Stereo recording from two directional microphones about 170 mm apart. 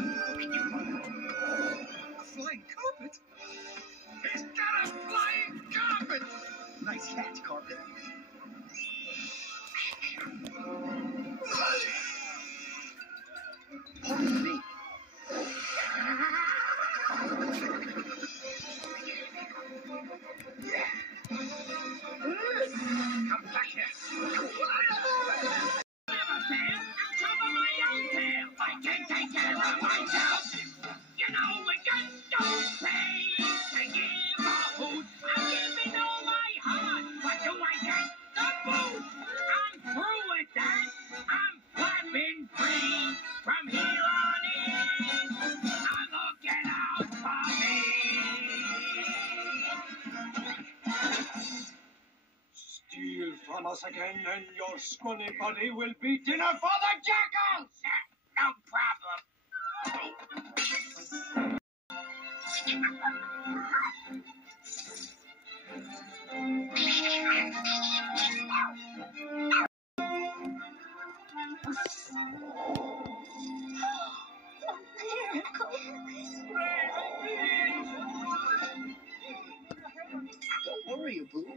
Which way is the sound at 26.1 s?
10° right (ahead or behind).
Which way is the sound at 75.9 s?
5° right (ahead or behind).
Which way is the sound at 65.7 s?
10° right (ahead or behind).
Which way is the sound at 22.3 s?
45° right (ahead or behind).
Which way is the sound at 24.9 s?
45° right (ahead or behind).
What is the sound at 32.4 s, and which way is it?
Music, 10° right (ahead or behind).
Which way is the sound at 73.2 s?
50° right (ahead or behind).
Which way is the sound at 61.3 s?
10° right (ahead or behind).